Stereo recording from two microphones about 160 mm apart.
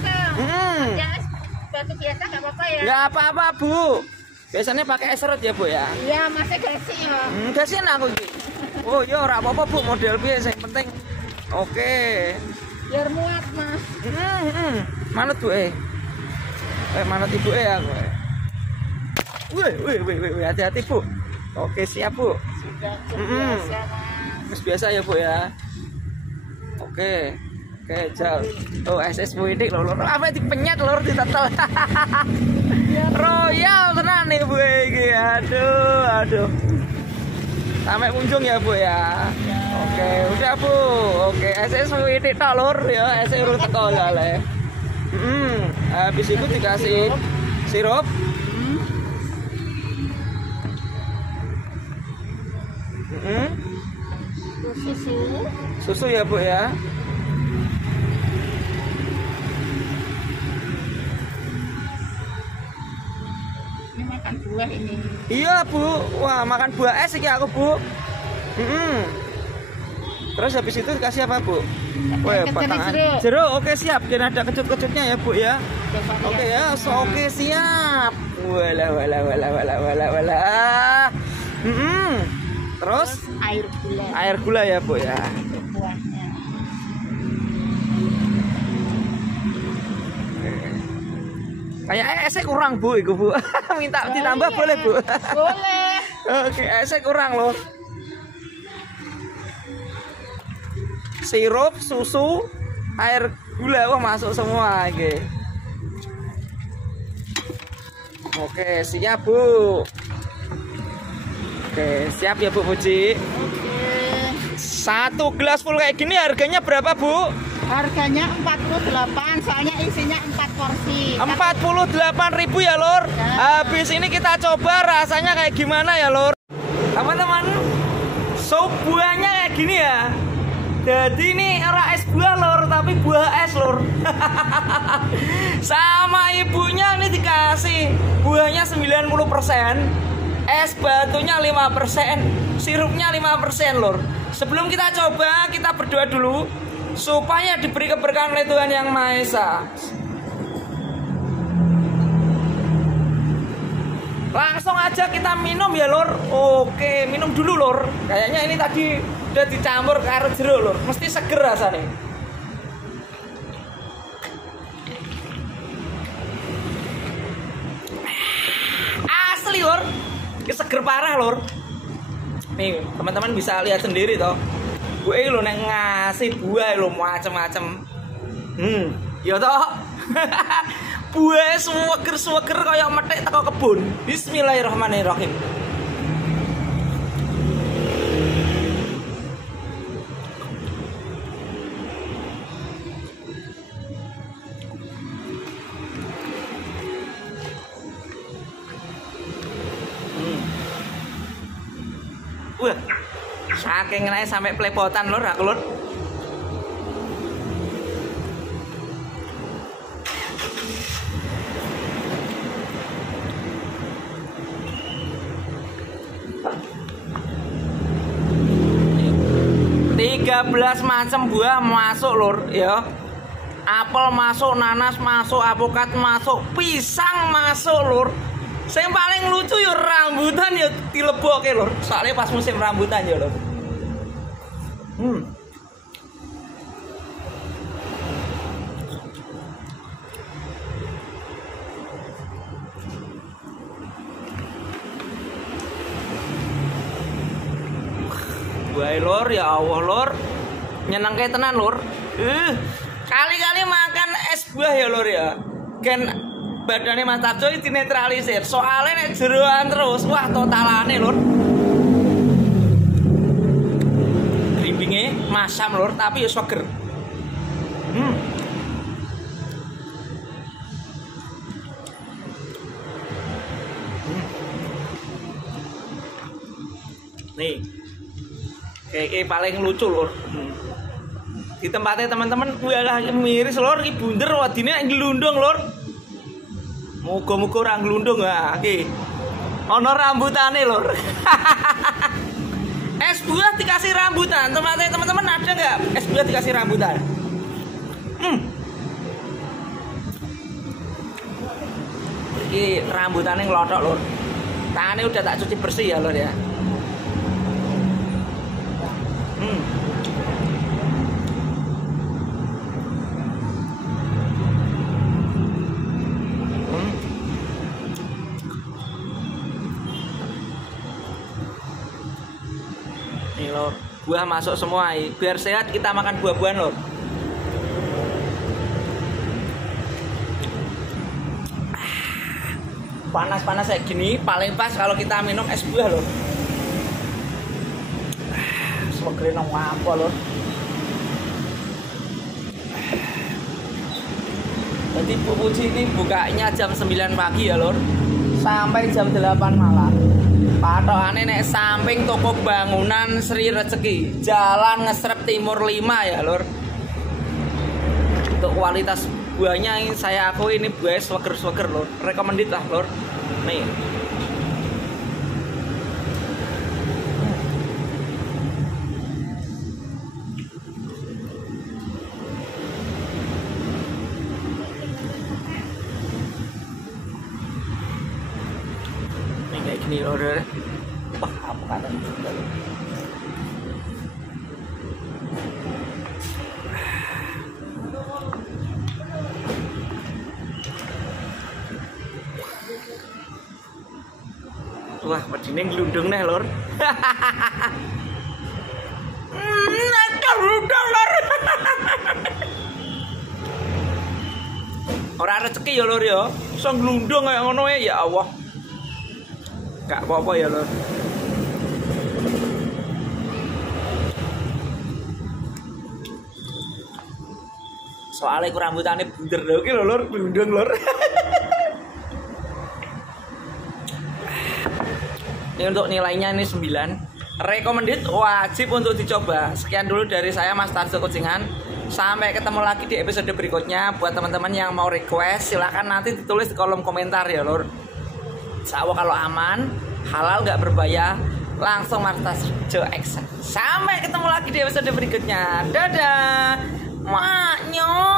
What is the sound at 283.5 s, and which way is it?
Speech, 40° right (ahead or behind).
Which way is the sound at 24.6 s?
25° right (ahead or behind).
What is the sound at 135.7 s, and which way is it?
Speech, 40° right (ahead or behind).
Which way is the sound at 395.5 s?
10° right (ahead or behind).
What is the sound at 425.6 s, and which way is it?
Speech, 40° right (ahead or behind).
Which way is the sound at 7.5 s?
20° right (ahead or behind).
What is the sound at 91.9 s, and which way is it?
Speech, 10° right (ahead or behind).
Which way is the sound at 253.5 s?
40° right (ahead or behind).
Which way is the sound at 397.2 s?
45° right (ahead or behind).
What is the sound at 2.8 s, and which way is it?
Speech, 25° right (ahead or behind).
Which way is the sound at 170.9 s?
40° right (ahead or behind).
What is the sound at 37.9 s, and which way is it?
Speech, 20° right (ahead or behind).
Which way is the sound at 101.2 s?
20° right (ahead or behind).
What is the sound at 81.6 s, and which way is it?
Vehicle, 15° right (ahead or behind).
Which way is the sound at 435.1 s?
40° right (ahead or behind).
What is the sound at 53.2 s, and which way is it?
Vehicle, 15° right (ahead or behind).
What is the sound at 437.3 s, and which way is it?
A woman's voice, 15° right (ahead or behind).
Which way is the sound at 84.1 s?
10° right (ahead or behind).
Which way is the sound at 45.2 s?
20° right (ahead or behind).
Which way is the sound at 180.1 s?
10° right (ahead or behind).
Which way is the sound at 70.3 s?
20° right (ahead or behind).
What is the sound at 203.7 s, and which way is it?
Speech, 45° right (ahead or behind).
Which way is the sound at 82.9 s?
25° right (ahead or behind).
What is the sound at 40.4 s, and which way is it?
Speech, 20° right (ahead or behind).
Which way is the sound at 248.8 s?
40° right (ahead or behind).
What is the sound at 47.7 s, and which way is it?
Speech, 20° right (ahead or behind).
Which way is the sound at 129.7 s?
40° right (ahead or behind).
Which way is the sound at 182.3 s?
45° right (ahead or behind).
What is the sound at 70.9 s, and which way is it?
A man's voice, 20° right (ahead or behind).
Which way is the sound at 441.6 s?
10° right (ahead or behind).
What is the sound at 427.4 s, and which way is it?
Speech, 40° right (ahead or behind).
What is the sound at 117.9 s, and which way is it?
Speech, 30° left (ahead or behind).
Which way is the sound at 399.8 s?
40° right (ahead or behind).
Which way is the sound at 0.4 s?
20° right (ahead or behind).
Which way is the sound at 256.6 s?
40° right (ahead or behind).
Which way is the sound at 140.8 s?
40° right (ahead or behind).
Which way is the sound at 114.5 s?
Centre (ahead or behind).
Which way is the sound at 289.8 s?
15° right (ahead or behind).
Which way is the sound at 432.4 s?
40° right (ahead or behind).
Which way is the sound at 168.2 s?
40° right (ahead or behind).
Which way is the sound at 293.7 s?
40° right (ahead or behind).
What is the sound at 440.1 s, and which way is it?
Speech, 20° right (ahead or behind).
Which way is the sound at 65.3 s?
20° right (ahead or behind).